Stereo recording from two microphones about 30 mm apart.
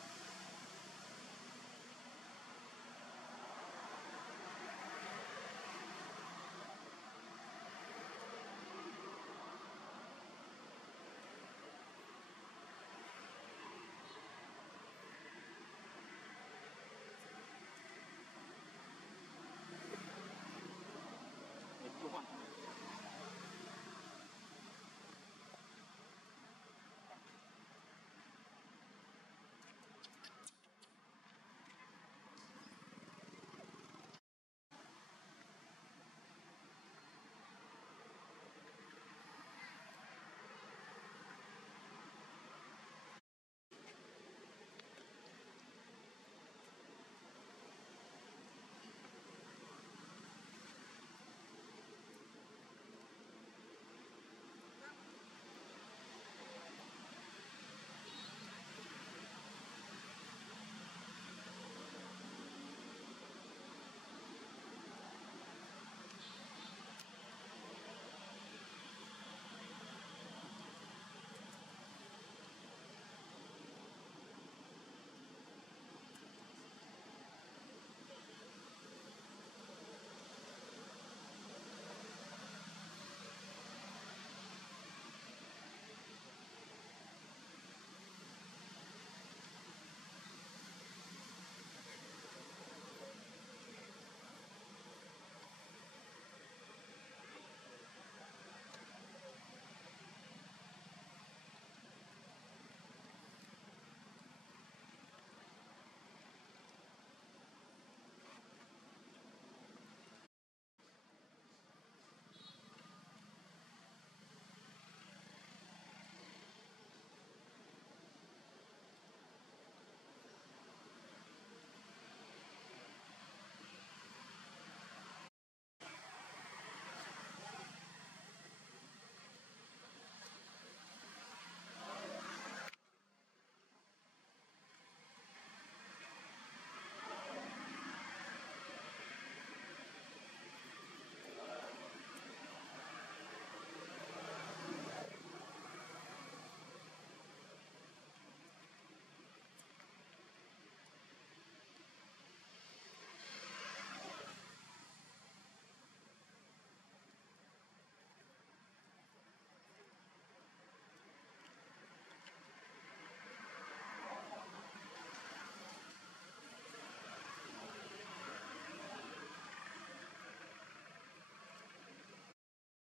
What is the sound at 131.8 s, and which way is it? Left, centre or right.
Vehicle, centre.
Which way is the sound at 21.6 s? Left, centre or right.
Centre.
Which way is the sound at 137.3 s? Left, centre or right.
Centre.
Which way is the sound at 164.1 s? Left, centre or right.
Centre.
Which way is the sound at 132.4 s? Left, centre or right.
Left.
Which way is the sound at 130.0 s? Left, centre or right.
Right.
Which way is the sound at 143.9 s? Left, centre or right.
Centre.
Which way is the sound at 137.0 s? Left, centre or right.
Centre.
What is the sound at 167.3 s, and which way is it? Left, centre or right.
Vehicle, centre.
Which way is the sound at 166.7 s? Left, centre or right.
Left.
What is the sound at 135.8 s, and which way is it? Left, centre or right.
Vehicle, right.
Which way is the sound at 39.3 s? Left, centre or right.
Centre.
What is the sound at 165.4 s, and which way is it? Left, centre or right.
Vehicle, centre.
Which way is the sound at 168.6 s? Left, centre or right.
Centre.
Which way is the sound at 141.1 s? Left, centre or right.
Centre.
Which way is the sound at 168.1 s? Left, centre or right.
Left.